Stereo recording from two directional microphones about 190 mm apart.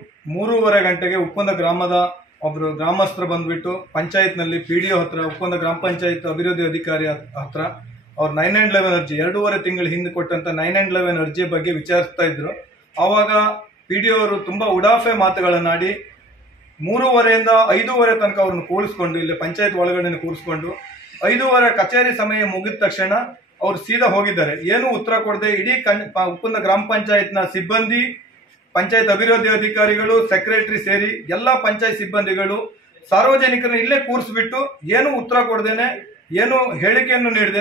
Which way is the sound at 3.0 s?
20° left (ahead or behind).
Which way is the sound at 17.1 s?
20° left (ahead or behind).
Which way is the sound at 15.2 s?
20° left (ahead or behind).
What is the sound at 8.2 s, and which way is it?
A man's voice, 20° left (ahead or behind).